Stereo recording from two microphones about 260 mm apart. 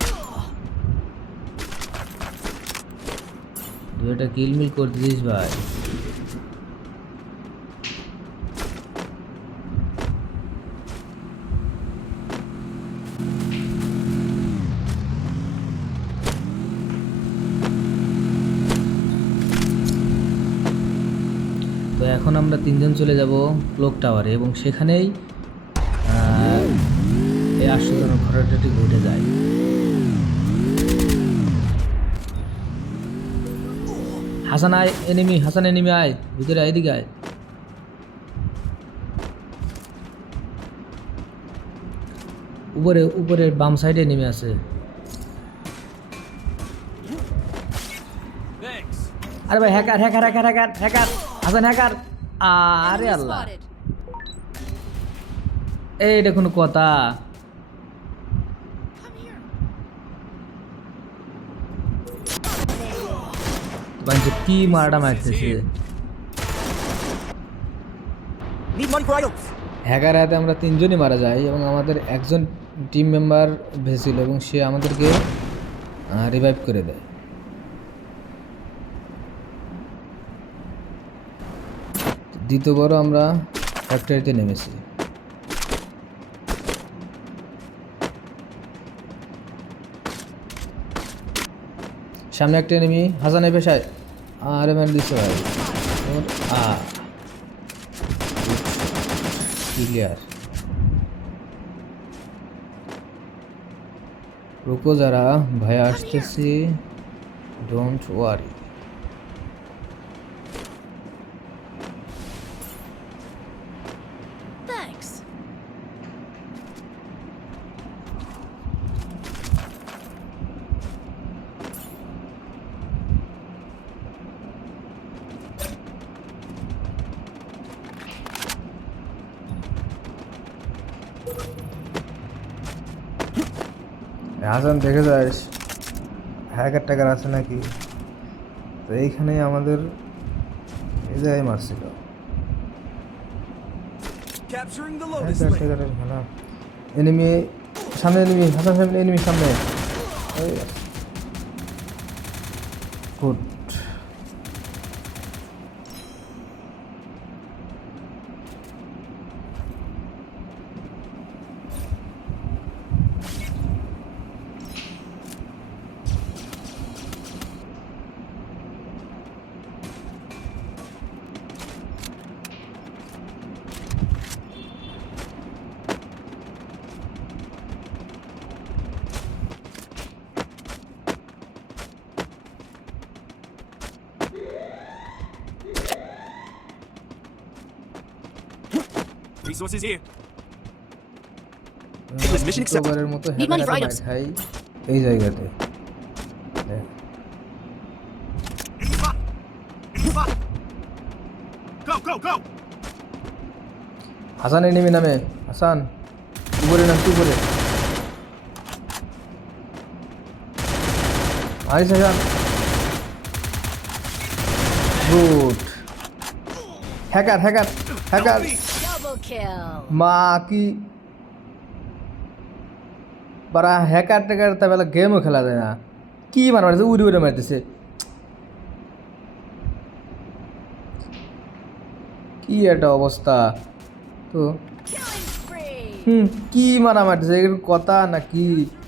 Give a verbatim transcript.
দুইটা কিল মিল করতে দিস ভাই। তো এখন আমরা তিনজন চলে যাব ক্লক টাওয়ারে এবং সেখানেই এই আশ্চর্যজনক ঘটনাটি ঘটে যায়। হাসান আয়, এনিমি, হাসান এনিমি আয়, ভিতরে আয়, এদিকে আয়। উপরে উপরে বাম সাইডে নেমে আছে। আরে ভাই hacker hacker hacker hacker hacker Hasan hacker. আরে আল্লাহ, এইটা কোনো কথা? বাঞ্চে কি মারাটা মারতেছে। হ্যাকার হাতে আমরা তিনজনই মারা যাই এবং আমাদের একজন টিম মেম্বার ভেসেছিল এবং সে আমাদেরকে রিভাইভ করে দেয়। দ্বিতীয়বারও আমরা ফ্যাক্টরিতে নেমেছি। সামনে একটা এনিমি, হাসান এই পেশায়। আরে ম্যান দিচ্ছে ভাই। ক্লিয়ার। রুকো যারা ভাই, আসতেছি, ডোন্ট ওয়ারি। হাসান দেখে যাস হ্যাকার ট্যাকার আছে নাকি। তো এইখানে আমাদের এই জায়গায় মারছিল এনিমি। সামনে এনিমি, হাসান সামনে এনিমি, সামনে। Good. Resources here. Mission accepted. Need money for items. এই জায়গাতে go go go. Hasan enemy নামে, হাসান উপরে নাম, তুই উপরে আইস Hasan. Good. Hacker hacker hacker মা কি বারা হ্যাকার ট্যাকার তা বেলা গেমও খেলা যায় না। কি মার মারতেছে, উড়ে উড়ে মারতেছে। কি একটা অবস্থা। তো হুম কি মারা মারতেছে, এর কথা না কি?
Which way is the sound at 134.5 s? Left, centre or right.
Centre.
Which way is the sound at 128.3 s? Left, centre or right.
Centre.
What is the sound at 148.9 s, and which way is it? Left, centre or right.
Speech, centre.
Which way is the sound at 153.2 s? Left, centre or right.
Centre.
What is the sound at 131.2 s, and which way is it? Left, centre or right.
Mechanisms, centre.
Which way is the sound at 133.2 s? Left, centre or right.
Centre.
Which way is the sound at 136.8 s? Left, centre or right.
Centre.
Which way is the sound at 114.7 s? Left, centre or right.
Centre.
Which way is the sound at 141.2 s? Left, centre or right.
Centre.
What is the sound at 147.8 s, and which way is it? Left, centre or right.
Speech, centre.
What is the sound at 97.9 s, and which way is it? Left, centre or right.
Gunshot, centre.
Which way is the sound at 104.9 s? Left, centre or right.
Right.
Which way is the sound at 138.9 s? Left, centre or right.
Centre.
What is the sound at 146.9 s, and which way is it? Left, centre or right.
Speech, centre.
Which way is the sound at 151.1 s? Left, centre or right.
Centre.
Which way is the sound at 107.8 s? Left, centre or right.
Right.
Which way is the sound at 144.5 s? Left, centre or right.
Centre.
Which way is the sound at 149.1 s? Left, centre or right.
Centre.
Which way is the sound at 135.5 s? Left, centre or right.
Centre.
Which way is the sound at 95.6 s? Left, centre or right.
Centre.